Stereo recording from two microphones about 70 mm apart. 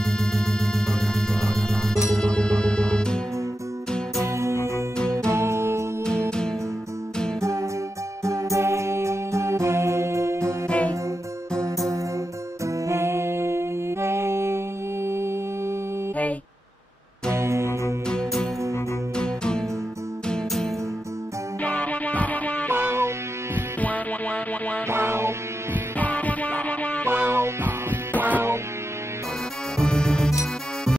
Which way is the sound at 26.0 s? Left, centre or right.
Left.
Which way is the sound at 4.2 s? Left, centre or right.
Right.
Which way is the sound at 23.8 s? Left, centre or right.
Left.